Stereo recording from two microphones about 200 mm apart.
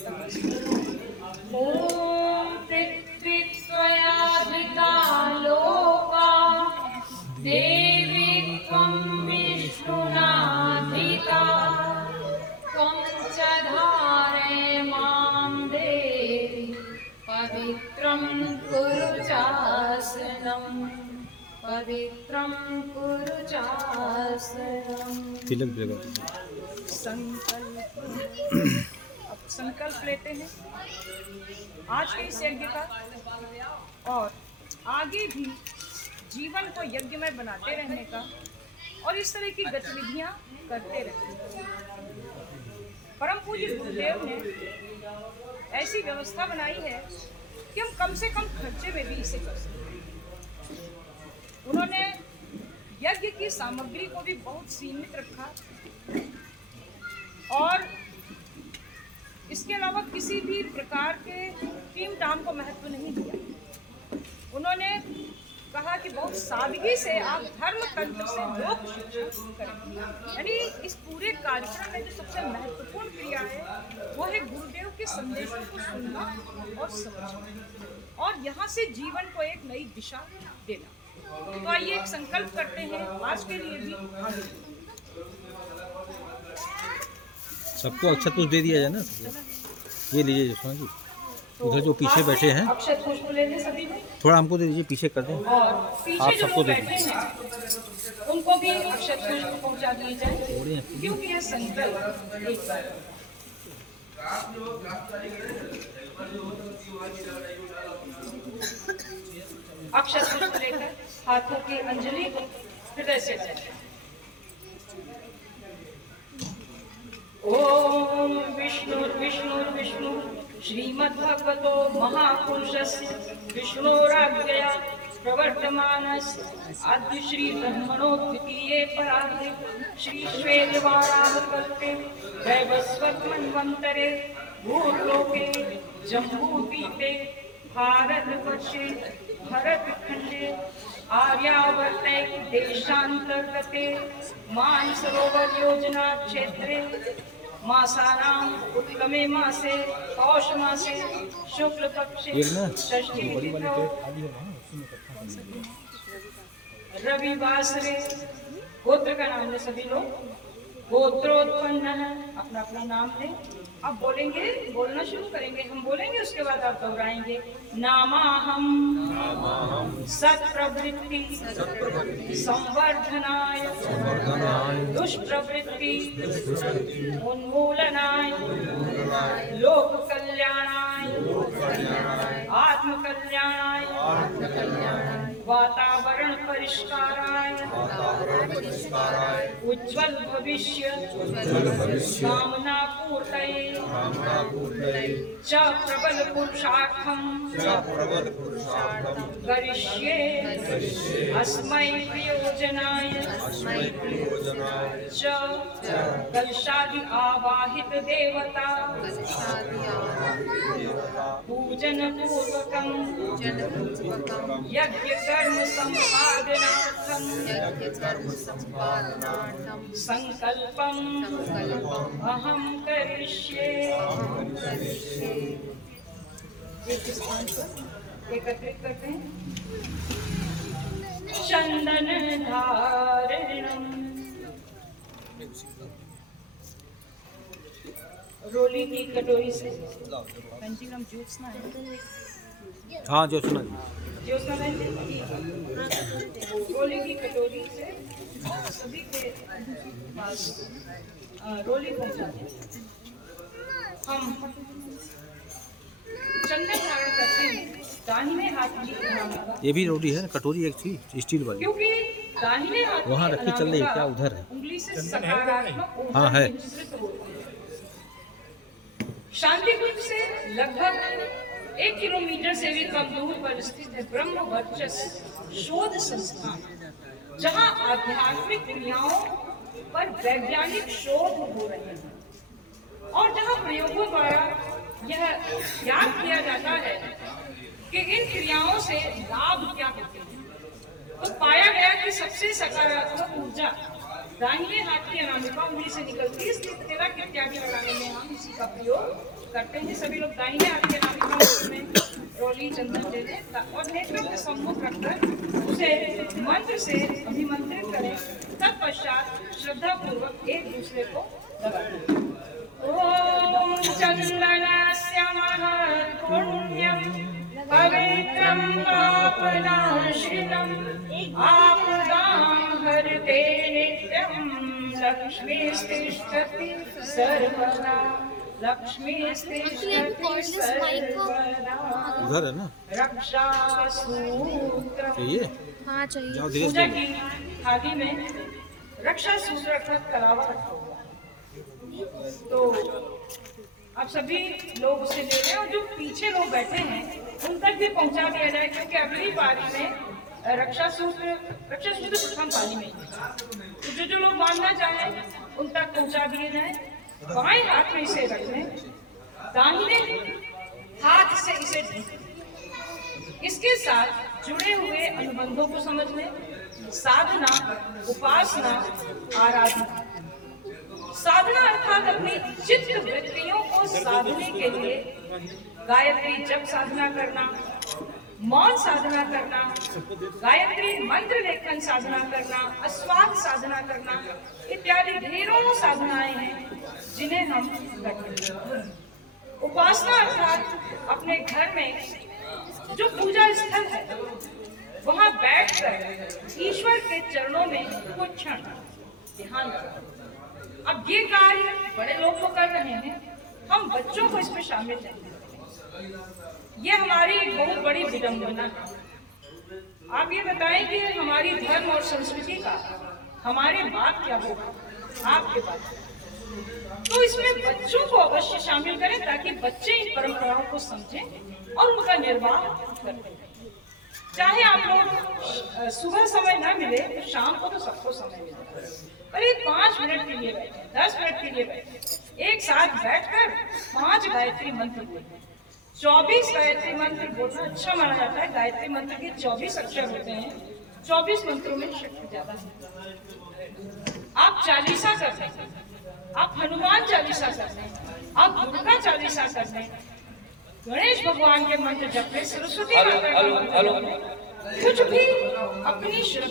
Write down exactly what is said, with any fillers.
ओम पृथ्वीत्वयाद्रिका लोका देवी त्वं विष्णुनाधिता त्वं च धारय मां देवी पवित्रं कुरु चासनं पवित्रं कुरु चासनं। संकल्प अब संकल्प लेते हैं आज के इस यज्ञ का, और आगे भी जीवन को यज्ञमय बनाते रहने का, और इस तरह की गतिविधियां करते रहते हैं। परम पूज्य गुरुदेव ने ऐसी व्यवस्था बनाई है कि हम कम से कम खर्चे में भी इसे कर सकते हैं। उन्होंने यज्ञ की सामग्री को भी बहुत सीमित रखा, और इसके अलावा किसी भी प्रकार के टीम टाम को महत्व नहीं दिया। उन्होंने कहा कि बहुत सादगी से आप धर्म तंत्र से लोक शिक्षा करें। यानी इस पूरे कार्यक्रम में जो सबसे महत्वपूर्ण क्रिया है वो है गुरुदेव के संदेशों को सुनना और समझना, और यहाँ से जीवन को एक नई दिशा देना। तो आइए एक संकल्प करते हैं आज के लिए भी आगे। सबको अक्षत पुष्प दे दिया जाए ना, ये लीजिए जसवान जी। उधर जो पीछे बैठे हैं अक्षत पुष्प ले लें सभी, थोड़ा हमको दे दीजिए, पीछे कर दें, आप सबको दे दीजिए, उनको भी अक्षत पुष्प पहुंचा दिए जाए, क्योंकि ये संकल्प एक बार अक्षत पुष्प लेकर हाथों की अंजलि हृदय से दें। ओम विष्णुर्विष्णुर्विष्णु श्रीमद्भगवतो महापुरुषस्य विष्णोराज्ञया प्रवर्तमानस्य आद्य श्री ब्रह्मणो द्वितीये परार्धे श्री श्वेतवाराहकल्पे दैवस्वत्मन्वन्तरे भूलोके जम्बूद्वीपे भारतवर्षे भरतखण्डे आर्यावर्ते देशान्तर्गते मानसरोवर योजना क्षेत्रे मासानाम् उत्तमे मासे पौष मासे शुक्ल पक्षे षष्ठी तिथौ रविवासरे गोत्र का नाम ले सभी लोग, गोत्रोत्पन्न है, अपना अपना नाम लें। अब बोलेंगे, बोलना शुरू करेंगे, हम बोलेंगे, उसके बाद आप दोहराएंगे। नामाहम सत्प्रवृत्ति संवर्धनाय दुष्प्रवृत्ति उन्मूलनाय लोक कल्याणाय आत्म कल्याणाय वातावरण परिष्काराय उज्ज्वल भविष्य कामना पूर्तये च प्रबल पुरुषार्थम करिष्ये अस्मै प्रयोजनाय च कलशादि आवाहित देवता पूजन पूर्वकं यज्ञ कर्म संपादनार्थं संकल्पं अहं करिष्ये। एक स्थान पर एकत्रित करते हैं। चंदन धारणम रोली की कटोरी से जी नाम ज्योत्सना है। हाँ ज्योत्सना जी, ज्योत्सना बहन जी रोली की कटोरी से सभी के पास रोली पहुंचाते हैं। हम चंदन धारण करते हैं, दाहिने हाथ की ये भी रोटी है, कटोरी एक थी स्टील वाली, क्योंकि दाहिने हाथ वहाँ रखी चल रही है क्या उधर है? उंगली से सकारात्मक हाँ है। शांति कुंज से लगभग एक किलोमीटर से भी कम दूर पर स्थित है ब्रह्म वर्चस्व शोध संस्थान, जहां आध्यात्मिक क्रियाओं पर वैज्ञानिक शोध हो रहे हैं और जहां प्रयोगों द्वारा यह ज्ञात किया जाता है कि इन क्रियाओं से लाभ क्या होते हैं। तो पाया गया कि सबसे सकारात्मक ऊर्जा दाहिने हाथ की अनामिका उंगली से निकलती है, इसलिए तिलक इत्यादि लगाने में हम इसी का प्रयोग करते हैं। सभी लोग दाहिने हाथ की अनामिका में रोली चंदन ले लें और नेत्रों के सम्मुख रखकर उसे मंत्र से अभिमंत्रित करें। तत्पश्चात श्रद्धा पूर्वक एक दूसरे को लगाएं। ओम चंदनस्य महत्पुण्यं पवित्रं पापनाशिनं आपदां हरते नित्यं लक्ष्मीस्तिष्ठति सर्वदा लक्ष्मीस्तिष्ठति सर्वदा। उधर है ना रक्षा सूत्र चाहिए? हाँ चाहिए। पूजा की थाली में रक्षा सूत्र रखकर कलावा रखा हुआ, तो आप सभी लोग उसे ले लें और जो पीछे लोग बैठे हैं उन तक भी पहुंचा दिया जाए, क्योंकि अगली पारी में रक्षा सूत्र रक्षा सूत्र प्रथम पारी में तो जो जो लोग मानना चाहें उन तक पहुंचा दिए जाए। बाएं हाथ में इसे रख लें, दाहिने हाथ से इसे इसके साथ जुड़े हुए अनुबंधों को समझ लें। साधना, उपासना, आराधना। साधना अर्थात अपनी चित्त वृत्तियों को साधने के लिए गायत्री जप साधना करना, मौन साधना करना, गायत्री मंत्र लेखन साधना करना, अस्वाद साधना करना इत्यादि ढेरों साधनाएं हैं जिन्हें हम करते हैं। उपासना अर्थात अपने घर में जो पूजा स्थल है वहां बैठकर ईश्वर के चरणों में कुछ क्षण ध्यान करना। अब ये कार्य बड़े लोग तो कर रहे हैं, हम बच्चों को इसमें शामिल नहीं करते। ये हमारी बहुत बड़ी विडंबना है। आप ये बताएं कि हमारी धर्म और संस्कृति का हमारे बात क्या होगा, आपके बात। तो इसमें बच्चों को अवश्य शामिल करें ताकि बच्चे इन परंपराओं को समझें और उनका निर्वाह करें। चाहे आप लोग सुबह समय ना मिले तो शाम को तो सबको समय मिले, पर एक पांच मिनट के लिए बैठे, दस मिनट के लिए बैठे, एक साथ बैठकर पांच गायत्री मंत्र बोलें। चौबीस गायत्री मंत्र बोलना अच्छा माना जाता है। गायत्री मंत्र के चौबीस अक्षर होते हैं, चौबीस मंत्रों में शक्ति ज्यादा है। आप चालीसा कर सकते हैं, आप हनुमान चालीसा कर सकते हैं, आप दुर्गा चालीसा कर सकते हैं, गणेश भगवान के मंत्र जप ले, सरस्वती माता का मंत्र जप ले, कुछ भी अपनी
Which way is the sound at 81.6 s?
Centre (ahead or behind).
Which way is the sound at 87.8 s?
55° left (ahead or behind).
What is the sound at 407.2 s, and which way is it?
A man's voice, 40° right (ahead or behind).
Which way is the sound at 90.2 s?
55° left (ahead or behind).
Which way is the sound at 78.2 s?
Centre (ahead or behind).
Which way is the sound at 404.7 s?
45° right (ahead or behind).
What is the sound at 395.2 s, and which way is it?
Speech, 40° right (ahead or behind).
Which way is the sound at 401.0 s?
40° right (ahead or behind).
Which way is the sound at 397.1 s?
45° right (ahead or behind).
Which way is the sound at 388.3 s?
55° left (ahead or behind).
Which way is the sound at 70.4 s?
5° left (ahead or behind).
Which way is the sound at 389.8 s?
40° right (ahead or behind).